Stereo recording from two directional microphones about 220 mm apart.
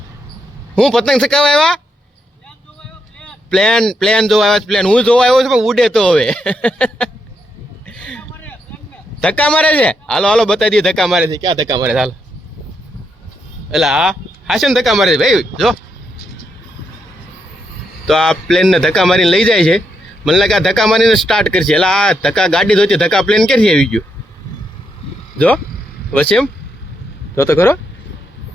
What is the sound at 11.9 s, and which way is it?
Speech, centre (ahead or behind).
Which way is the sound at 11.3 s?
20° right (ahead or behind).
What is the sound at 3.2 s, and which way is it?
A man's voice, 5° left (ahead or behind).